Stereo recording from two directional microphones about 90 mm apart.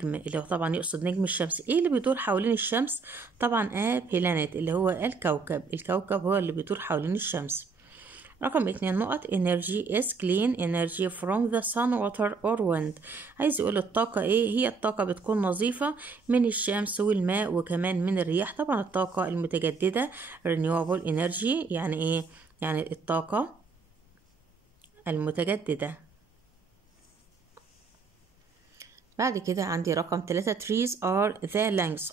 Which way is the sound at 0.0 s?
15° right (ahead or behind).